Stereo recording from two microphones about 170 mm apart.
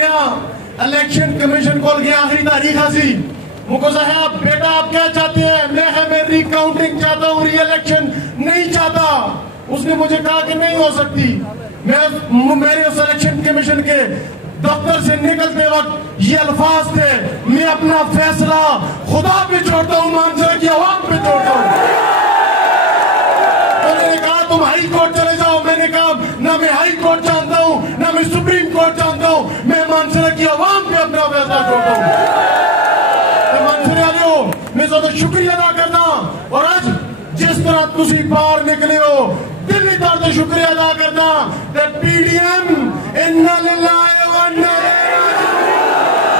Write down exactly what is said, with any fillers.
Election commission को आखिरी तारीख हासी मुको साहब बेटा आप क्या चाहते हैं? मैं है मैं रिकाउंटिंग चाहता हूँ, री इलेक्शन नहीं चाहता। उसने मुझे कहा कि नहीं हो सकती। मैं मेरे उस इलेक्शन कमीशन के दफ्तर से निकलते वक्त ये अल्फाज थे, मैं अपना फैसला खुदा पे छोड़ता हूँ, मानसरा की आवाम पे छोड़ता हूँ। उन्होंने कहा तुम हाई कोर्ट चले जाओ। मैंने कहा ना मैं हाई कोर्ट जानता हूँ ना मैं सुप्रीम कोर्ट जानता हूँ, मैं मानसरा की आवाम पे अपना फैसला छोड़ता हूँ। मैं तो शुक्रिया अदा करना और आज जिस तरह तुसी बाहर निकले हो दिल्ली तक तो शुक्रिया अदा करना। पीडीएम इन्ना लिल्लाहि व इन्ना इलैहि राजिऊन।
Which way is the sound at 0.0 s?
35° right (ahead or behind).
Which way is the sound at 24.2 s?
35° right (ahead or behind).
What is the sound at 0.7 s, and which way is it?
A man's voice, 30° right (ahead or behind).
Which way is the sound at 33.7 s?
35° right (ahead or behind).